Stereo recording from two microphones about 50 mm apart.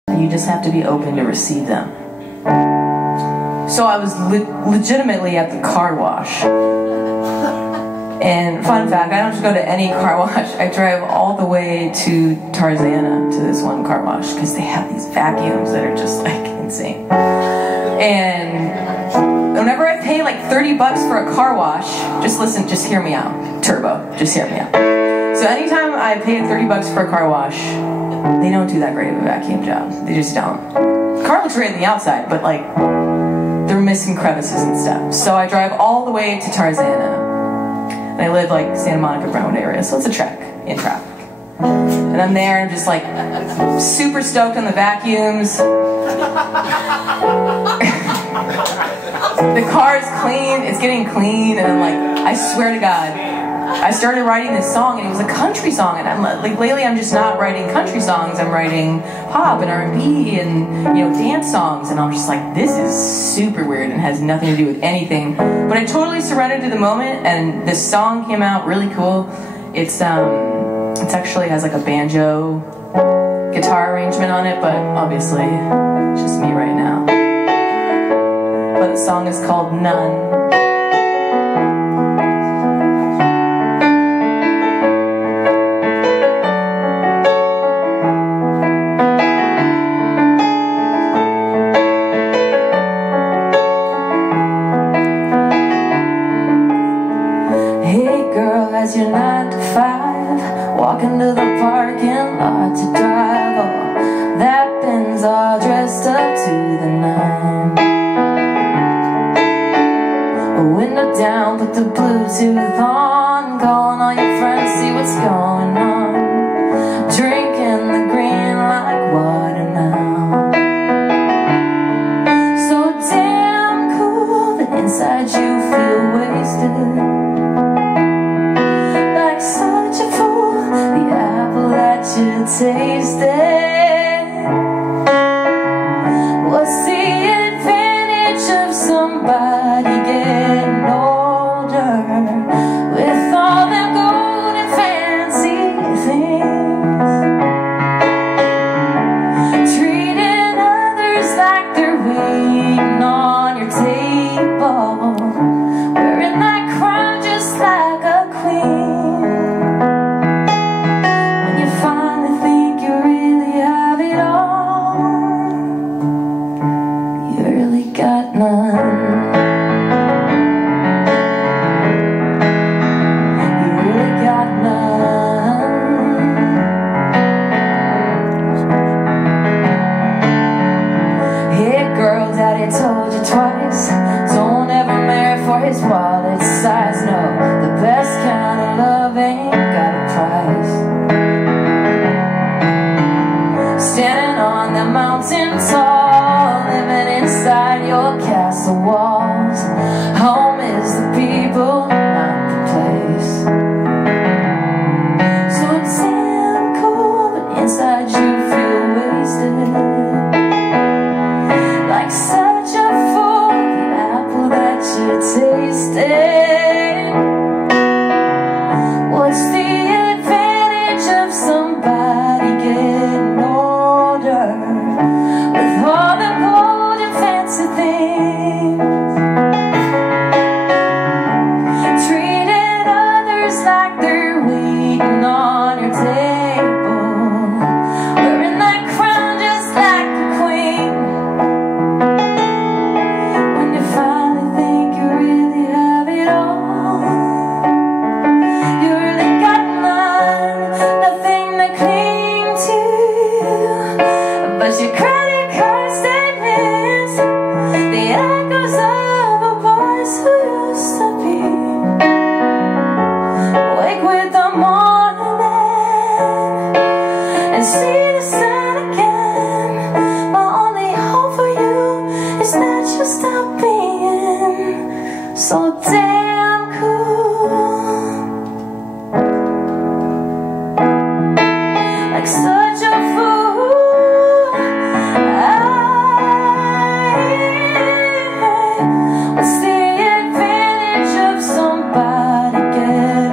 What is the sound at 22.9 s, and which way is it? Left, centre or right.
Speech, right.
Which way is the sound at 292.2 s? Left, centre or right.
Right.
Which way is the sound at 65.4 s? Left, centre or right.
Centre.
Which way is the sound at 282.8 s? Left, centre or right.
Right.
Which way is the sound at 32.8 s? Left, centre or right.
Centre.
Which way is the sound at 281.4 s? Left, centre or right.
Right.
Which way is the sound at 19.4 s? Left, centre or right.
Centre.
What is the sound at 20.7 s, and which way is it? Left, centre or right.
A woman's voice, right.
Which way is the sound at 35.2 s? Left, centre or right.
Centre.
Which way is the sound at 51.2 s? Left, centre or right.
Right.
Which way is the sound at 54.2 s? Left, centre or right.
Centre.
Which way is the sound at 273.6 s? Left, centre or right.
Right.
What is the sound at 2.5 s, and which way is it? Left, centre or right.
Music, centre.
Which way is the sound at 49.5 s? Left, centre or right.
Centre.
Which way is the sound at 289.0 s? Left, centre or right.
Right.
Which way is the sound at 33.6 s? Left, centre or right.
Right.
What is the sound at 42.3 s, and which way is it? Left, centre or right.
A woman's voice, right.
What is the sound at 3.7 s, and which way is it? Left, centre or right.
Speech, right.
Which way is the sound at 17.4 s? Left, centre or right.
Right.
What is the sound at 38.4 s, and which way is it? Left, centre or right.
Speech, centre.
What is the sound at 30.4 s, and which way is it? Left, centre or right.
Speech, centre.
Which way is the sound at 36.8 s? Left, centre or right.
Right.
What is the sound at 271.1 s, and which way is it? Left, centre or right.
Music, right.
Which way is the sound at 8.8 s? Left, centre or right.
Right.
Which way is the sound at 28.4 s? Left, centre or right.
Centre.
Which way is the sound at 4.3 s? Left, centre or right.
Right.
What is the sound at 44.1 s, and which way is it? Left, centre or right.
A woman's voice, right.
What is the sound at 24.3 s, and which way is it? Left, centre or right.
Speech, centre.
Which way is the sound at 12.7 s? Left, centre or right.
Centre.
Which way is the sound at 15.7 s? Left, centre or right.
Centre.